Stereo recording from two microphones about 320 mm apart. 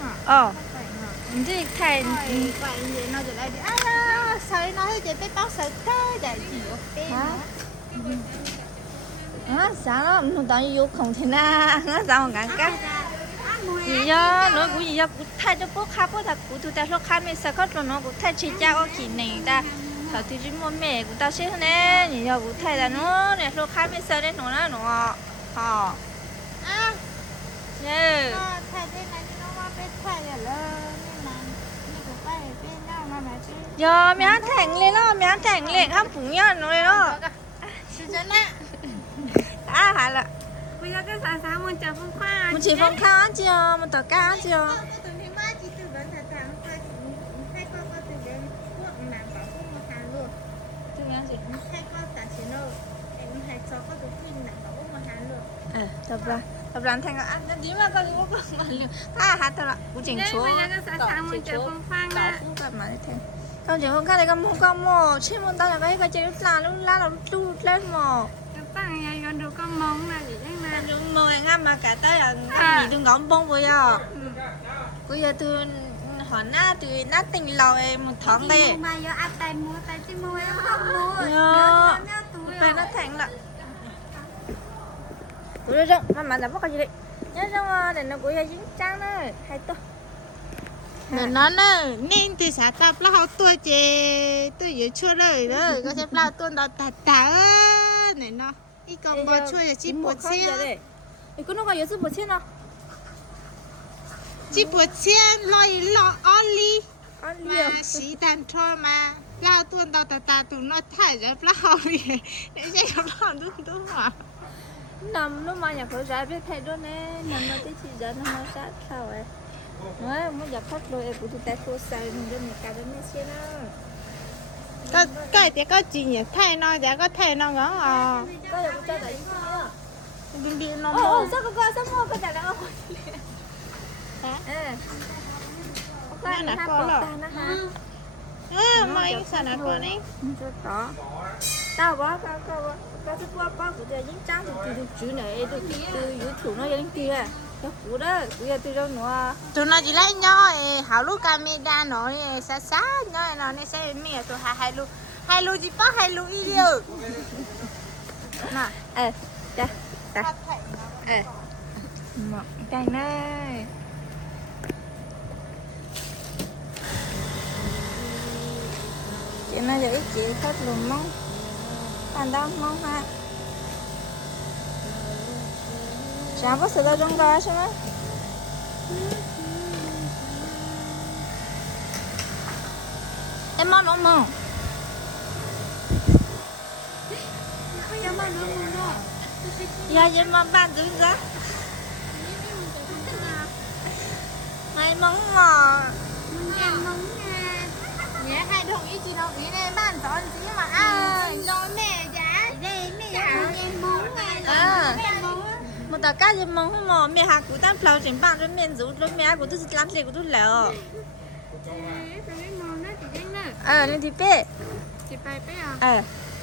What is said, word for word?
哦，唔知太你怪人那就来哎呀，谁拿去就俾包手街就係住啊，啥咯？唔等於有空天啦，我啥我感覺。gì đó nói cũng gì đó cũng thay cho bố khá bố ta cũng tụi ta lúc khá mấy sao có cho nó cũng thay chơi cha có kỹ này ta thảo thì chỉ muốn mẹ cũng ta sẽ nè gì đó cũng thay là nó nè lúc khá mấy sao đấy nó nó nó họ à nhớ thay thế này nó mà biết thay là lớn nên là như của bay bên nhau mà mẹ chứ giờ mẹ ăn thèn lên đó mẹ ăn thèn lên ham phụ nhau nó lên đó chứ chân á à hả là bây giờ cái sáng sáng mình chờ phong khoa mình chỉ phong khoa chưa mình tỏ cá chưa à tập ra tập làm thành ăn nó đi mà con đi bốc mà ta hát tao là cũng chỉnh chúa bây giờ cái sáng sáng mình chờ phong khoa nè mà thành không chỉ phong khoa này con mua con mua chứ muốn tao là cái cái chơi lúc là lúc lá là lúc lên mà tăng nhà con đồ con mông này gì chứ mà dùng mồi ngâm mà cả tới là nghỉ đừng gõ bông với à bây giờ từ hỏi na từ nát tình lòi một tháng đây mà giờ ăn tay mua tay chứ mua em không mua phải nó thành là tôi rộng mà mà làm cái gì đấy nhớ xong để nó cũng là dính trắng đấy hay to để nó nè nên từ xã tập là họ tuổi trẻ tôi giờ chưa đời đó có xem là tôi đó tạt tạt này nó đi còn bò chua là chỉ bò chiên cái nó có gì bò chiên à chỉ bò chiên lòi lọ oli mà xí đàn thôi mà là tôi đó tạt tạt tụi nó thải ra là họ gì để cho nó làm đúng đúng mà nằm lúc mà nhà phơi ra biết thay đó nè nằm nó tới chỉ giờ nó mới sát sao vậy nói muốn nhập phát rồi của tụi ta phô sai mình cho người ta đến mấy xe đó có cái thì có gì nhỉ thay nó thì có thay nó ngó à có được cho tại đi đi nó ô sao có sao mua cái này nó hả nó là con rồi à mày sao là con ấy đó tao bỏ tao tao tao thích qua bao của tôi dính trắng thì từ chữ này từ từ YouTube nó lên kia cú đó cú giờ từ đâu nữa tụi nó chỉ lấy nhau hảo lúc camera nó xa xa nhau nó này sẽ mẹ tụi hai hai lu hai lu gì bao hai lu y liu nè ê đây đây ê một cái này chị nó giờ ít chị hết luôn mong ăn đâu mong ha chả có sự trong đó chứ mấy em mong đúng không em mong đúng không đó giờ em mong bạn đứng ra mày mong mà em mong nha nhé hai đồng ý chị nó ý này bạn chọn gì mà à rồi mẹ giá đây mẹ em mong à một tờ cá gì mong không mà mẹ học của ta phao trên bàn rồi mẹ rút rồi mẹ của tôi làm gì của tôi lỡ à lên thì bé thì bé bé à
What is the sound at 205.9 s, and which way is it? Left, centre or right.
A woman's voice, centre.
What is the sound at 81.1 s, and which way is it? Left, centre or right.
A woman's voice, centre.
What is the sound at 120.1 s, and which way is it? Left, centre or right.
A woman's voice, centre.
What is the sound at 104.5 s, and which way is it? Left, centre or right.
Speech, left.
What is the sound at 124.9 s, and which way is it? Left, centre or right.
Speech, left.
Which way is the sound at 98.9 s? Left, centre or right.
Left.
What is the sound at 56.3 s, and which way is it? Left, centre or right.
A woman's voice, centre.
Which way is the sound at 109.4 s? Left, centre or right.
Left.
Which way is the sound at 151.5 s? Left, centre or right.
Centre.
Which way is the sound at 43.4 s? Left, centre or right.
Centre.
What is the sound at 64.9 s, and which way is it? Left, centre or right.
A woman's voice, centre.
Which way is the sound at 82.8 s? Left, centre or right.
Centre.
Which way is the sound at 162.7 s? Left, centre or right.
Centre.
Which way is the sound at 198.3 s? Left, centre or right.
Left.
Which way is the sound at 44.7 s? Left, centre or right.
Left.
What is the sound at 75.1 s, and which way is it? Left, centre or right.
A woman's voice, centre.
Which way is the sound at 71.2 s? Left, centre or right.
Left.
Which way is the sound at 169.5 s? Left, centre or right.
Centre.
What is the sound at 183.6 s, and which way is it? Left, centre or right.
Speech, centre.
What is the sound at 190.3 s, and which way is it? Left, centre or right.
Speech, centre.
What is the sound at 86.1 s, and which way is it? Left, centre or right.
A woman's voice, centre.